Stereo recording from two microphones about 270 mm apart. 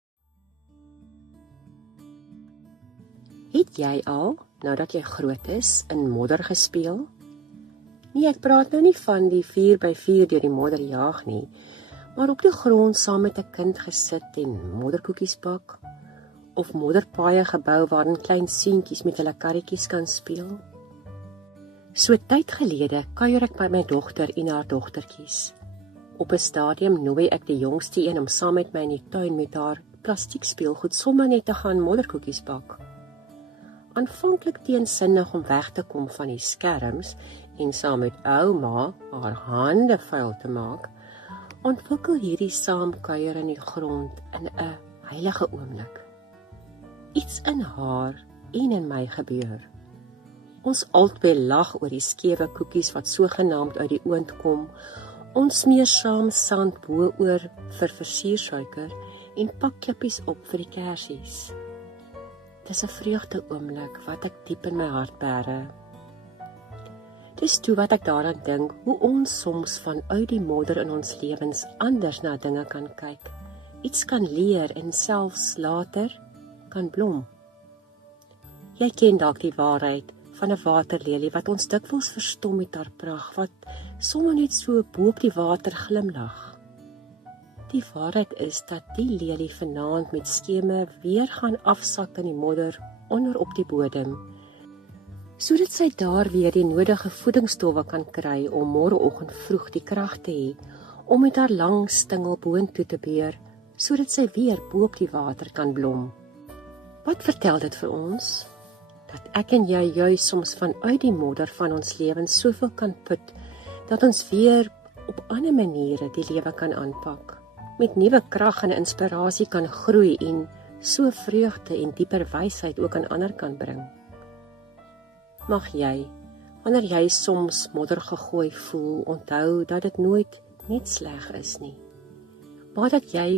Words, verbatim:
Het jy al, nadat jy groot is, in modder gespeel? Nee, ek praat nou nie van die vier by vier deur die modder jaag nie, maar op die grond saam met 'n kind gesit en modderkoekies bak, of modderpaaie gebou waarin klein seentjies met hulle karretjies kan speel. So tyd gelede kuier ek by my dogter en haar dogtertjies. Op 'n stadium nooi ek die jongste een om saam met my in die tuin met haar plastiek speelgoed sommer net te gaan modderkoekies bak. Aanvanklik teensinnig om weg te kom van die skerms en saam met ouma haar hande vuil te maak, ontwikkel hierdie saamkuier in die grond in 'n heilige oomblik. Iets in haar en in my gebeur. Ons albei lag oor die skewe koekies wat sogenaamd uit die oond kom. Ons smeer saam sand bo oor vir versiersuiker en pak klippies op vir die kersies. Dis 'n vreugde oomblik wat ek diep in my hart bære. Dis toe wat ek daaraan dink hoe ons soms vanuit die modder in ons lewens anders na dinge kan kyk, iets kan leer en selfs later kan blom. Jy ken dalk die waarheid van 'n waterlelie wat ons dikwels verstom met haar pragt, wat sommer net so bo op die water glimlag. Die waarheid is dat die lelie vanaand met skeme weer gaan afsak in die modder onder op die bodem, sodat sy daar weer die nodige voedingsstowwe kan kry om môreoggend vroeg die krag te hê om met haar lang stingel boontoe te beur, sodat sy weer bo op die water kan blom. Wat vertel dit vir ons? Dat ek en jy juis soms vanuit die modder van ons lewens soveel kan put, dat ons weer op ander maniere die lewe kan aanpak, met nuwe krag en inspirasie kan groei en so vreugde en dieper wysheid ook aan ander kan bring. Mag jy, wanneer jy soms modder gegooi voel, onthou dat dit nooit net sleg is nie, maar dat jy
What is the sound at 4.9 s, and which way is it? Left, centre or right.
Speech, centre.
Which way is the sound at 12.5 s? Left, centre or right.
Centre.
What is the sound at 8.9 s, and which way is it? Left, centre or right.
Speech, centre.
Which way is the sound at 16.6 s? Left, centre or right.
Centre.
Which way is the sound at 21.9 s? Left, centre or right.
Centre.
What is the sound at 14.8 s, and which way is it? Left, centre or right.
Speech, centre.